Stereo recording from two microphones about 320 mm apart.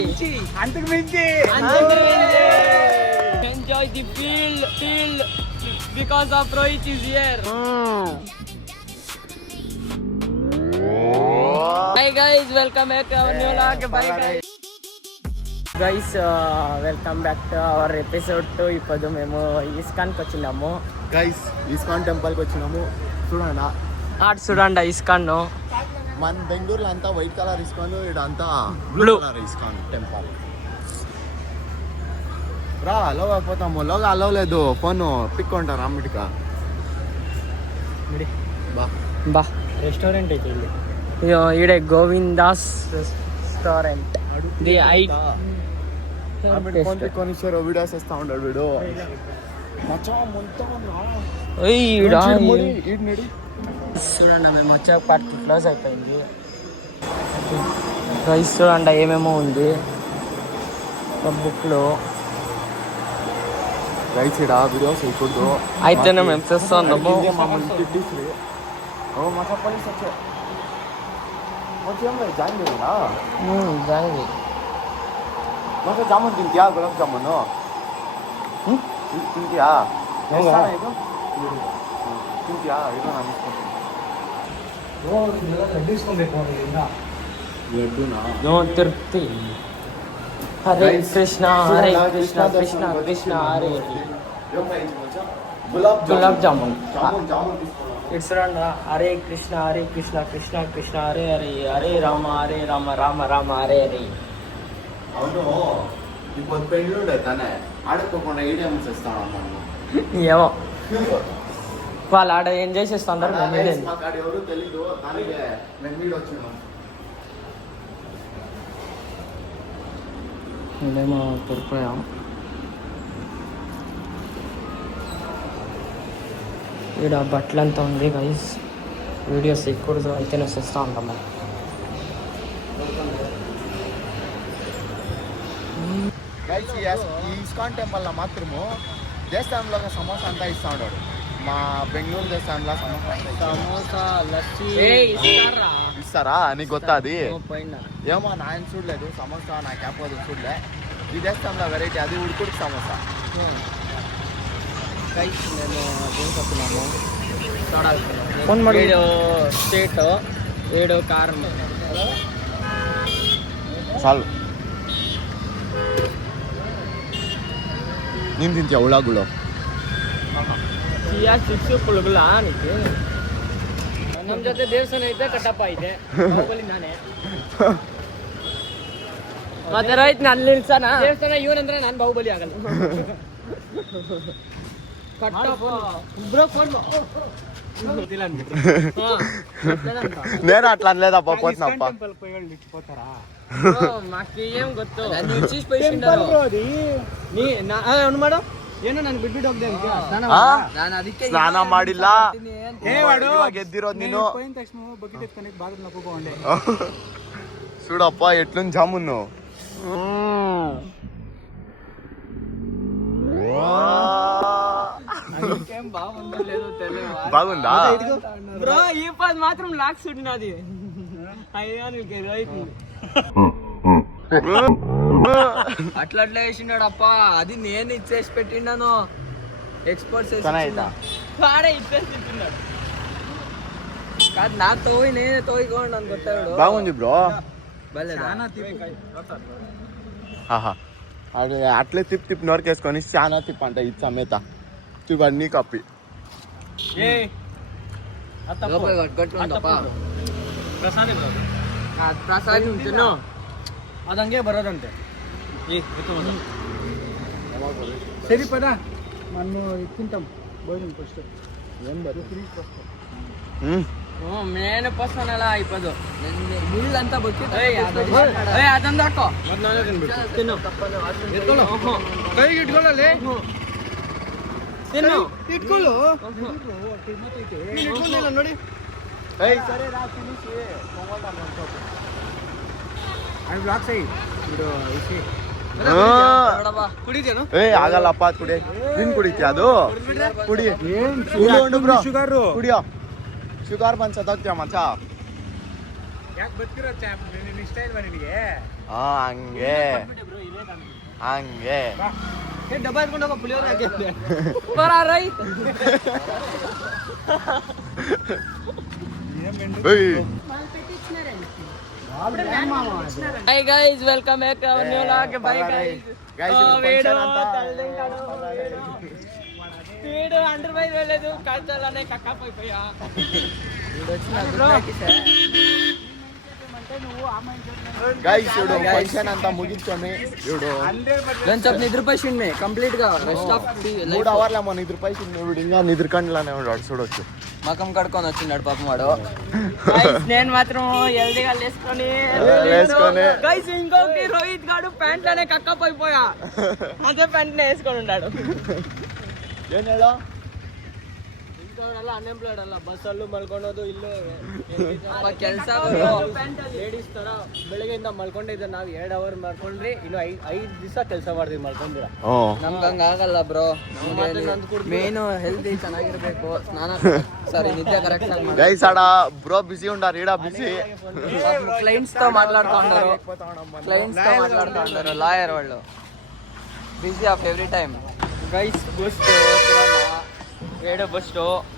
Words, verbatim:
అంతకు మించి enjoy the feel feel because of Rohit is here. Hi guys, welcome back to our new vlog. Bye guys. Guys, uh, welcome back to our episode two. ఇప్పుడు మేము ISKCON కి వచ్చినాము. Guys, ISKCON temple కి వచ్చినాము. చూడండి ఆట్ చూడండి ఇస్కాన్ ను. మన బెంగళూరులో అంతా వైట్ కలర్ ఇస్కాన్, ఇక్కడ అంతా బ్లూ కలర్ ఇస్కాన్ టెంపుల్. రా లోగా పోతాము. లోగా అలో లేదు, ఫోన్ పిక్ కొంటారు అమ్మిటికా. బా బా రెస్టారెంట్ అయితే వెళ్ళి ఈడే Govinda's restaurant. The I phone pick కొనిచ్చారు, videos వస్తా ఉన్నాడు వీడు. చూడండి మేము వచ్చే పార్టీ క్లోజ్ అయిపోయింది. ప్రైస్ చూడండి ఏమేమో ఉంది బుక్లో. రైట్ సైడ్ ఆ వీడియోస్ ఇప్పుడు అయితేనే మేము చేస్తున్నాము. జాయిన్ జాయిన్ ಮತ್ತೆ ಜಾಮೂನ್ ತಿಂತೀಯಾ? ಗುಲಾಬ್ ಜಾಮೂನು ಹ್ಞೂ ತಿಂತೀಯಾ? ಇದು ತಿಂತೀಯಾ? ಇದು ನಾನು ಇಸ್ಕೊತೀನಿ. ಲಡ್ಡು ಇಸ್ಕೊಬೇಕು ಅವನಿಂದ. ಲಡ್ಡುನಾ? No Tirupati. Hare Krishna Hare Krishna Krishna Krishna Hare. Gulab jamun it's run. Hare Krishna Hare Krishna Krishna Krishna ಹರೇ ಹರೇ ಹರೇ ರಾಮ ಹರೇ ರಾಮ ರಾಮ ರಾಮ ಹರೇ ಹರೇ. అవును ఇప్పుడు పెళ్ళుండే తనే ఆడుకోకుండా ఈడేం చేస్తాను ఏమో వాళ్ళు ఆడ ఎంజాయ్ చేస్తున్నారు. మాకు ఆడ ఎవరు తెలీదు, దానికి మేము వీడు వచ్చినాం. ఇదేమో పడిపోయాం. ఈడ బట్టలంతా ఉంది గైస్. వీడియోస్ ఎక్కువ అయితేనే చేస్తూ ఉంటాం మనం. గైస్ ఈ ఇస్కాన్ టెంపుల్లో మాత్రము దేశంలో సమోసా అంతా ఇస్తా ఉన్నాడు. మా బెంగళూరు దేశంలో సమోసా లస్సీ ఇస్తారా? నీకు గొత్తది ఏమో, నాయన చూడలేదు సమోసా, నాకు యాపోదు చూడలే. ఈ దేశంలో వెరైటీ అది ఉడుకుడు సమోసా. గైస్ మేము దీనికొస్తున్నాము ఏడు స్టేట్ ఏడు కారం చాలు. ನೀನು ತಿಂತೀಯ ಹುಳಗಳು? ಚಿಯಾ ಚಿಪ್ಸು ಪುಳುಗಳ ನೀತಿ. ನಮ್ಮ ಜೊತೆ ದೇವಸ್ಥಾನ ಐತೆ, ಕಟ್ಟಪ್ಪ ಐತೆ, ನಾನೇ ಮತ್ತೆ ರೈತ ಅಲ್ಲಿ ನಿಲ್ಸನ ದೇವಸ್ಥಾನ ಇವನಂದ್ರೆ ನಾನು ಬಾಹುಬಲಿ ಆಗಲ್ಲ. నేను అట్లా అనలేదప్ప. పోతున్నప్ప మాకు ఏం ಗೊತ್ತು ಅವನು ಮಾಡೋ ಏನೋ ನಾನು ಬಿಟ್ಬಿಟ್ಟು ಹೋಗ್ದೆ ಸ್ನಾನ ಮಾಡಿಲ್ಲ ಗೆದ್ದಿರೋದು ನೀನು చూడప్ప ఎట్లుంది జామును బాగుందా బ్రో ఈ పది మాత్రం లాక్స్ ఉన్నది అయ్యా నీకు రైట్ అట్లా అట్లా వేసినాడు అప్ప అది నేను ఇచ్చేసి పెట్టినాను ఎక్స్పోర్ట్స్ వాడే ఇచ్చేసి తిట్టినాడు కాదు నాకు తోయి నేనే తోయికోండి అని కొట్టాడు బాగుంది బ్రో అట్లే తిప్పి తిప్పి నోరికేసుకొని చాలా తిప్పి అంట ఇది సమేత ఇవన్నీ కప్పి ప్రసాద్ తిన్నా అదంగే బరోదంటే సరి పదా మనం తింటాం భోజనం ఫస్ట్ ఏం ಮೇನ್ ಪರ್ಸನ್ ಎಲ್ಲ ಇಪ್ಪದು ಬಿಲ್ ಅಂತ ಗೊತ್ತಿತ್ತು ಅದೊಂದು ಹಾಕೋ ಕೈಗೆ ಇಟ್ಕೊಳ್ಳಲ್ಲಿ ತಿನ್ನು ಇಟ್ಕೊಳ್ಳು ಇಟ್ಕೊಂಡಿಲ್ಲ ನೋಡಿ ಆಗಲ್ಲಪ್ಪ ಕುಡಿ ನೀನ್ ಕುಡಿತೀಯ ಅದು ಕುಡಿ ಶುಗರ್ ಕುಡಿಯೋ ಶುಗರ್ ಬಂದ್ ಸತ್ತೋಗ್ತೀಯ ಮಚ್ಚ ಹಂಗೆ ಹಂಗೆ ಡಬ್ಬ ಎತ್ಕೊಂಡು ಹೋಗೋ ಪುಳಿಯೋರ Hi guys, welcome back to our new vlog. Bye guys. Guys, video video under by వెళ్ళలేదు కాల్చాలనే కక్కాపోయిపోయా గైస్ చూడు ఫంక్షన్ అంతా ముగించుకొని చూడు లంచ్ అప్ నిద్రపోయింది కంప్లీట్ గా రెస్ట్ ఆఫ్ మూడు అవర్ల మన నిద్రపోయింది వీడు ఇంకా నిద్రకండ్లానే ఉన్నాడు చూడొచ్చు మకం కడుకొని వచ్చినాడు పాపం వాడు నేను మాత్రం హెల్దీగా లేసుకొని లేసుకొని గైస్ ఇంకొకటి రోహిత్ గాడు ప్యాంట్ లోనే కక్కపోయిపోయా అదే ప్యాంట్ నే వేసుకొని ఉన్నాడు ಏನ್ ಹೇಳೋ ಇಂಥವ್ರೆಲ್ಲ ಅನ್ಎಂಪ್ಲಾಯ್ಡ್ ಅಲ್ಲ ಬಸ್ಸಲ್ಲೂ ಮಲ್ಕೊಳೋದು ಇಲ್ಲೂ ಕೆಲಸ ಲೇಡೀಸ್ ತರ ಬೆಳಗ್ಗೆಯಿಂದ ಮಲ್ಕೊಂಡಿದ್ದ ನಾವು ಎರಡು ಅವರ್ ಮಾಡ್ಕೊಂಡ್ರಿ ಇನ್ನು ಐದ್ ಐದ್ ದಿವಸ ಕೆಲಸ ಮಾಡ್ತೀವಿ ಮಲ್ಕೊಂಡಿರ ನಮ್ಗೆ ಹಂಗ ಆಗಲ್ಲ ಬ್ರೋ ಮೇನು ಹೆಲ್ದಿ ಚೆನ್ನಾಗಿರ್ಬೇಕು ಸ್ನಾನ సారీ నిద్ర కరెక్ట్ గా గైస్ ఆడ బ్రో బిజీ ఉండారు ఈడ బిజీ క్లయింట్స్ తో మాట్లాడుతూ ఉంటారు క్లయింట్స్ తో మాట్లాడుతూ ఉంటారు లాయర్ వాళ్ళు busy of every time guys bus వేడ బస్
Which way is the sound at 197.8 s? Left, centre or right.
Centre.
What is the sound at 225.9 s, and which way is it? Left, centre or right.
A man's voice, left.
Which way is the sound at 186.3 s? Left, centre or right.
Left.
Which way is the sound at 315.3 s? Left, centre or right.
Centre.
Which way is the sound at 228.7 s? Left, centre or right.
Left.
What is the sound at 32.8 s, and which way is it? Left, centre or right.
Speech, centre.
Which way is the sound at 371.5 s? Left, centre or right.
Right.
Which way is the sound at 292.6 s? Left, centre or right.
Centre.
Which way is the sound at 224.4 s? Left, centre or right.
Centre.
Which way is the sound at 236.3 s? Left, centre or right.
Centre.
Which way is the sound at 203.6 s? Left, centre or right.
Centre.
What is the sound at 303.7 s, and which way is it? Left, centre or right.
Speech, left.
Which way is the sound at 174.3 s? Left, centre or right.
Left.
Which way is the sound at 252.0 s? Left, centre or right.
Left.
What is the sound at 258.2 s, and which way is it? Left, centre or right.
Speech, left.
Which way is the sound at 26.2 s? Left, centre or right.
Centre.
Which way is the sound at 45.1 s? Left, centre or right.
Right.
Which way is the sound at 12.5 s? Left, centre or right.
Centre.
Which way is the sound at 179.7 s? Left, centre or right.
Centre.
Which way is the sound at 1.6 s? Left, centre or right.
Centre.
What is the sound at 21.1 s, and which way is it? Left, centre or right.
Speech, left.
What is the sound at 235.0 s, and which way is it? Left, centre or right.
Speech, right.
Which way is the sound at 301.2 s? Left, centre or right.
Centre.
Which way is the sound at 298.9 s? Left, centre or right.
Centre.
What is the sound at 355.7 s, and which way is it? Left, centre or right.
Speech, left.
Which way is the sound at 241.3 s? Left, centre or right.
Centre.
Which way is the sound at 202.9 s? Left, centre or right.
Left.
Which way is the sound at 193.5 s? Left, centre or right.
Centre.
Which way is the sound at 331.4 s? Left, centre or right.
Centre.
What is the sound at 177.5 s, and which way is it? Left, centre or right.
Speech, centre.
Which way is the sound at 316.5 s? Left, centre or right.
Right.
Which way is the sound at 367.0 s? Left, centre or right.
Centre.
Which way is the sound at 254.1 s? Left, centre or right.
Centre.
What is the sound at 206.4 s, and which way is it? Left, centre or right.
Speech, centre.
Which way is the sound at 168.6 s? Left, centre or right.
Centre.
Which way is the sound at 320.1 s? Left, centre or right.
Centre.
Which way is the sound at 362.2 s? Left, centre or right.
Centre.